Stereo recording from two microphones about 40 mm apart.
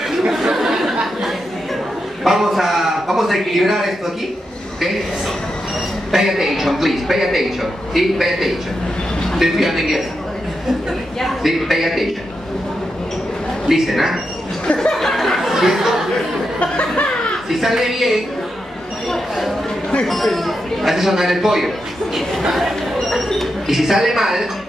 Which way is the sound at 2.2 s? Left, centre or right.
Centre.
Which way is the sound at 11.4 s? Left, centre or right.
Centre.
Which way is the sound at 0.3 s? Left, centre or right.
Centre.